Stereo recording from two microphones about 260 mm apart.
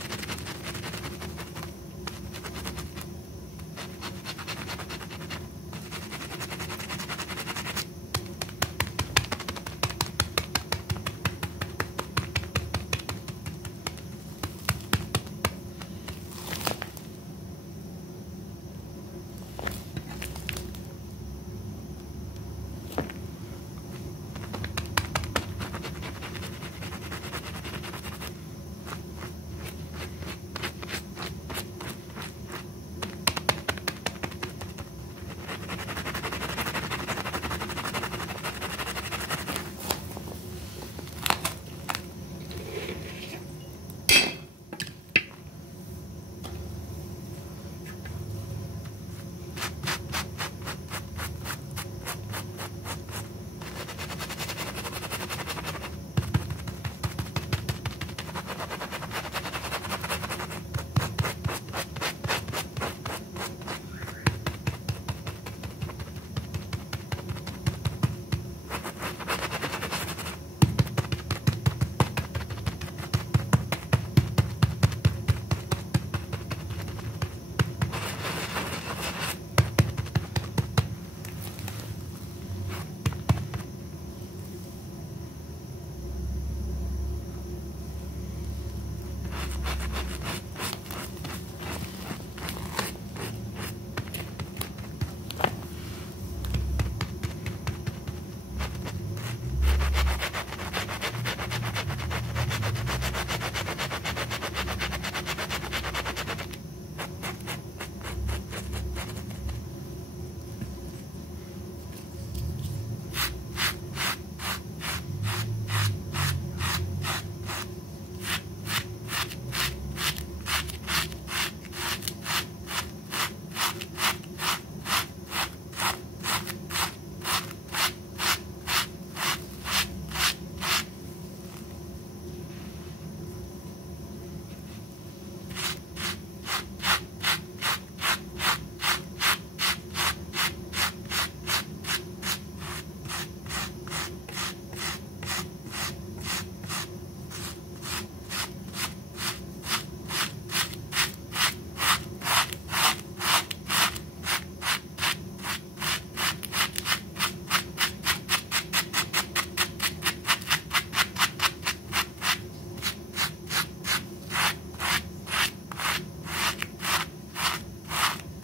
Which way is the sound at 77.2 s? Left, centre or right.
Centre.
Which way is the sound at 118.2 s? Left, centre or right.
Centre.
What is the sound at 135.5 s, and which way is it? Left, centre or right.
Rub, centre.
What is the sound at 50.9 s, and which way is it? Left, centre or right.
Rub, centre.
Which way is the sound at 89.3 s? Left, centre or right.
Centre.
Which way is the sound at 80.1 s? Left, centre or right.
Centre.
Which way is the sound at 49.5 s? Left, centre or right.
Centre.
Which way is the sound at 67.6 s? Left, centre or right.
Centre.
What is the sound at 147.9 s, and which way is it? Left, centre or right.
Rub, centre.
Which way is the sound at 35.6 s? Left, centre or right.
Centre.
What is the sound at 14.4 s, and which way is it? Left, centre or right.
Finger snapping, centre.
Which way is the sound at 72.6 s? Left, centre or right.
Centre.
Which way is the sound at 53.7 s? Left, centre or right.
Centre.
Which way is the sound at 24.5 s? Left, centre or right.
Centre.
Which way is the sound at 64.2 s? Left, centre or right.
Centre.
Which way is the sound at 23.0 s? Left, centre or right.
Left.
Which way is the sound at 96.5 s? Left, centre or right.
Centre.